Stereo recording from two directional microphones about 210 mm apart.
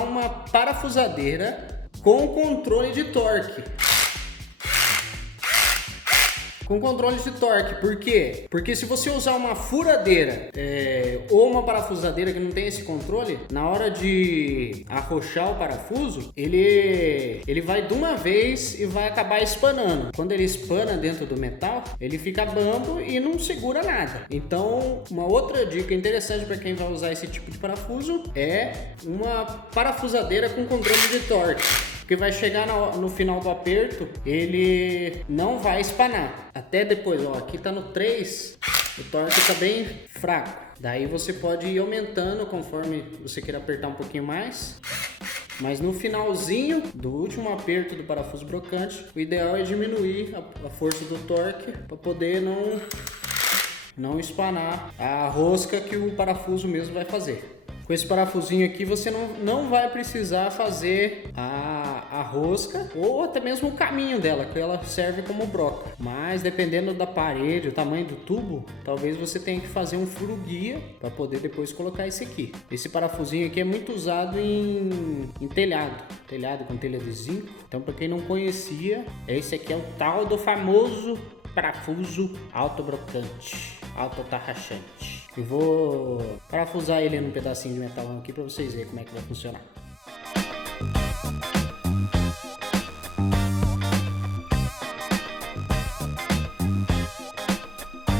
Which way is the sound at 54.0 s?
35° left (ahead or behind).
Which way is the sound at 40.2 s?
40° left (ahead or behind).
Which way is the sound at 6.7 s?
40° left (ahead or behind).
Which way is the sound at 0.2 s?
40° left (ahead or behind).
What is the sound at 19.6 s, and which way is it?
Speech, 35° left (ahead or behind).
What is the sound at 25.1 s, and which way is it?
Speech, 35° left (ahead or behind).